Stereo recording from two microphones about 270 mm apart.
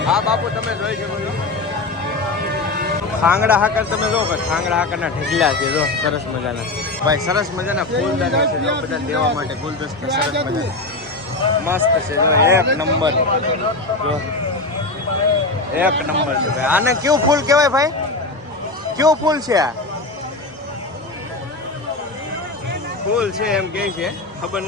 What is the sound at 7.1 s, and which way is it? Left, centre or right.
Speech, centre.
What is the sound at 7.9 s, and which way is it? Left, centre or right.
Speech, right.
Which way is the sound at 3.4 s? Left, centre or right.
Centre.